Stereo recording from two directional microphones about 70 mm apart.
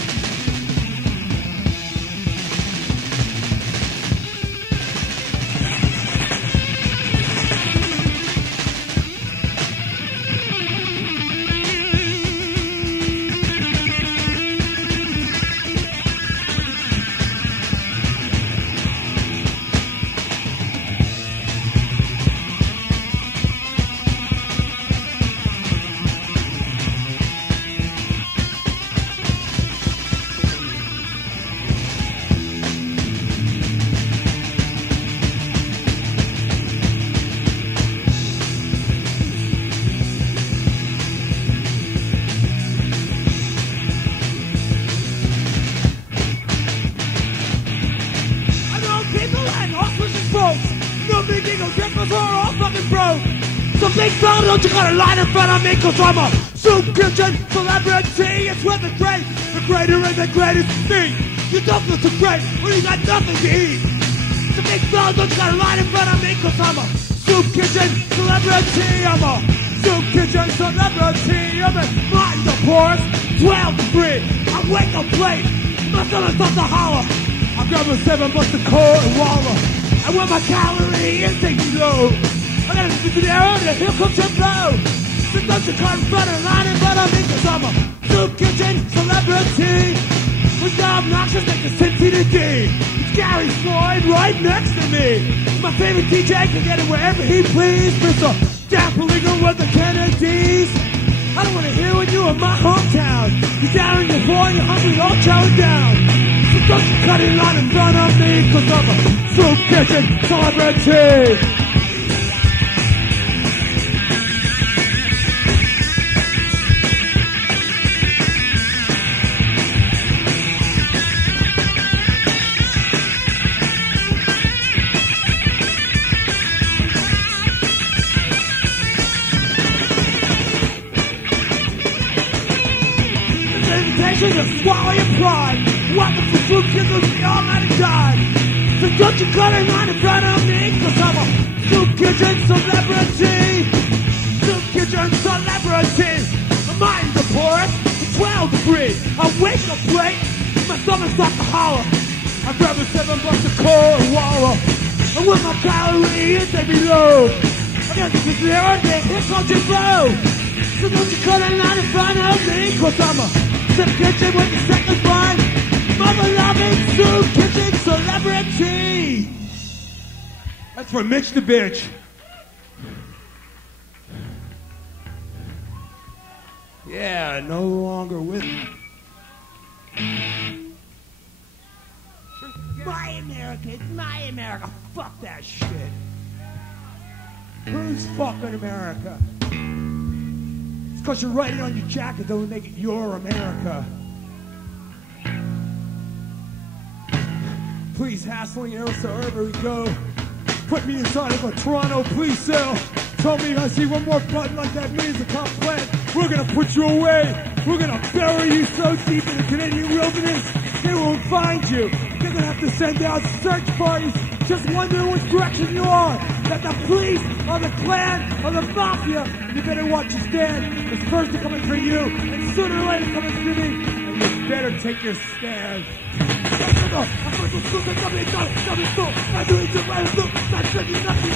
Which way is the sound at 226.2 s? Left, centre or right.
Left.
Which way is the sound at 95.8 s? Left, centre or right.
Left.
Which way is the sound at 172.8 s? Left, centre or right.
Left.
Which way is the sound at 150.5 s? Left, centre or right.
Left.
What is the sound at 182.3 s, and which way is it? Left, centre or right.
Music, left.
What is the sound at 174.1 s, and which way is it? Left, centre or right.
Music, left.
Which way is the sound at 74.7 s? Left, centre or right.
Left.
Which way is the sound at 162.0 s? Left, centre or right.
Left.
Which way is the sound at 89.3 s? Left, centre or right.
Left.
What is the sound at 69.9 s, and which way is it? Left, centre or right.
Music, left.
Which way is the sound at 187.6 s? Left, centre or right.
Left.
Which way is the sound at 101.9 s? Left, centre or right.
Left.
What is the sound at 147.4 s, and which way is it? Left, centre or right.
Music, left.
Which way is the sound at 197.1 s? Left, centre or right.
Left.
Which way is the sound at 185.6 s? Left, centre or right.
Left.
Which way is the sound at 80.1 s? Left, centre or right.
Left.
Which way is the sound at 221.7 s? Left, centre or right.
Left.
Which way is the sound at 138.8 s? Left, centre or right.
Left.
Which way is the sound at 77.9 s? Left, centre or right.
Left.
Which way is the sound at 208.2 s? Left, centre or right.
Left.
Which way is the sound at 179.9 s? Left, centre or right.
Left.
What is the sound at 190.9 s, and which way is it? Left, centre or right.
Speech, left.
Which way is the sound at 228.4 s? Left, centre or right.
Left.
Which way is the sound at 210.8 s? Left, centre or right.
Left.